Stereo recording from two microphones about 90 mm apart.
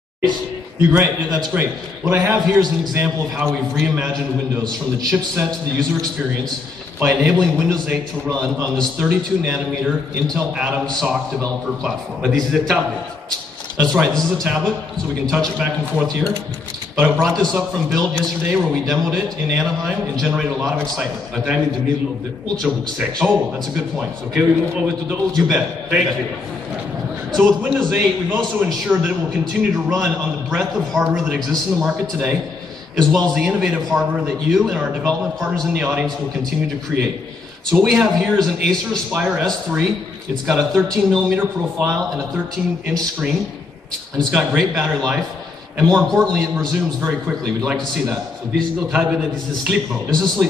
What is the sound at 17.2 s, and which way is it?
A man's voice, 5° left (ahead or behind).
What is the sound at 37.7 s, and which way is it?
Speech, 5° left (ahead or behind).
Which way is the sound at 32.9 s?
Centre (ahead or behind).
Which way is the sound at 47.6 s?
Centre (ahead or behind).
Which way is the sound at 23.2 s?
5° right (ahead or behind).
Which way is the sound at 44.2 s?
5° left (ahead or behind).